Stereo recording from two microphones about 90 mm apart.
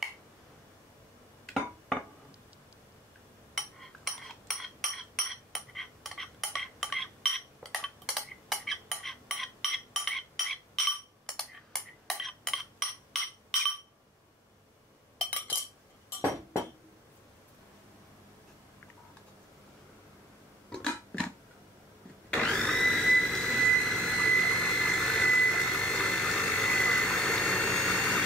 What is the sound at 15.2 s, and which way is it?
Clink, 15° left (ahead or behind).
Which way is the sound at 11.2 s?
5° left (ahead or behind).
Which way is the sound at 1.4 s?
5° left (ahead or behind).